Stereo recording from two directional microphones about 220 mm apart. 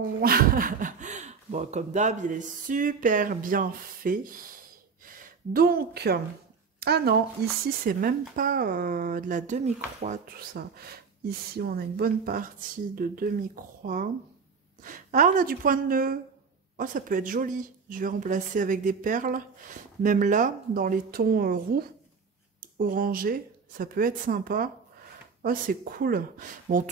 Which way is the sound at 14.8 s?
35° right (ahead or behind).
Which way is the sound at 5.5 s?
40° right (ahead or behind).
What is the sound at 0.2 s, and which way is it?
Speech, 40° right (ahead or behind).